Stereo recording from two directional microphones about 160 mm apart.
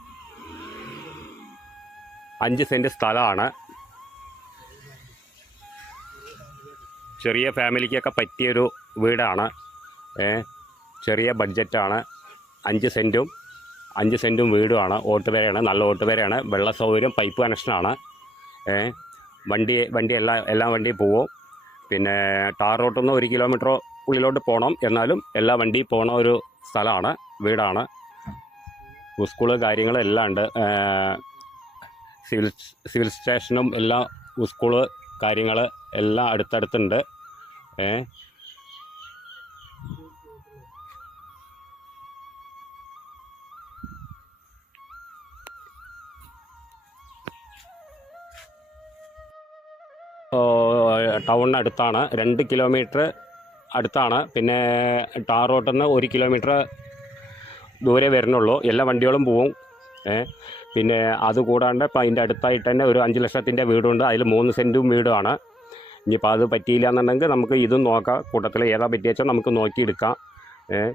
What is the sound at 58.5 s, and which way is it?
Speech, 5° left (ahead or behind).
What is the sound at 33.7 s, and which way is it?
Speech, 35° left (ahead or behind).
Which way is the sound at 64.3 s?
40° left (ahead or behind).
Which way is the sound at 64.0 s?
25° left (ahead or behind).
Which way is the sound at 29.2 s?
30° left (ahead or behind).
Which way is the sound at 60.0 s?
30° left (ahead or behind).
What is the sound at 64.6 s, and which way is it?
Speech, 25° left (ahead or behind).